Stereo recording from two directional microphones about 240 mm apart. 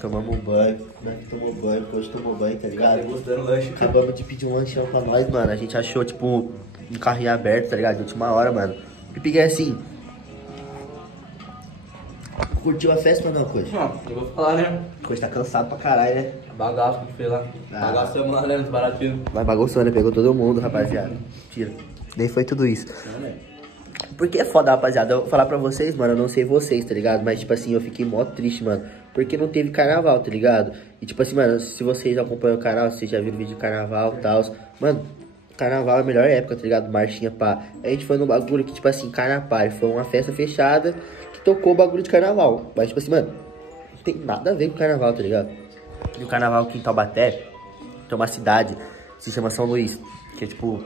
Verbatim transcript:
Tomamos banho, né? Tomou banho, depois tomou banho, tá ligado? Gostando lanche. Acabamos de pedir um lanchão pra nós, mano. A gente achou, tipo, um carrinho aberto, tá ligado? De última hora, mano. E peguei assim. Curtiu a festa ou não, Coxa? Não, eu vou falar, né? Coxa tá cansado pra caralho, né? Bagaço que a gente fez lá. Ah. Bagaço é uma, né? Desbaratinho. Mas bagunçou, né? Pegou todo mundo, rapaziada. Tira. Nem foi tudo isso. Não, né? Porque é foda, rapaziada. Eu vou falar pra vocês, mano, eu não sei vocês, tá ligado? Mas, tipo assim, eu fiquei mó triste, mano. Porque não teve carnaval, tá ligado? E, tipo assim, mano, se vocês acompanham o canal, se vocês já viram vídeo de carnaval e tal, mano, carnaval é a melhor época, tá ligado? Marchinha, pá. A gente foi num bagulho que, tipo assim, carnapar, foi uma festa fechada que tocou o bagulho de carnaval. Mas, tipo assim, mano, não tem nada a ver com o carnaval, tá ligado? E o carnaval aqui em Taubaté tem uma cidade que se chama São Luís, que é, tipo...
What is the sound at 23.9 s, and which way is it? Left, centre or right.
Speech, centre.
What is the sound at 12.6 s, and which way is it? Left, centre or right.
A man's voice, left.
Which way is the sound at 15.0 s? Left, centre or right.
Left.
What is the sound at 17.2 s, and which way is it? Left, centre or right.
Speech, centre.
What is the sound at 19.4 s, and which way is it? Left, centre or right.
Speech, centre.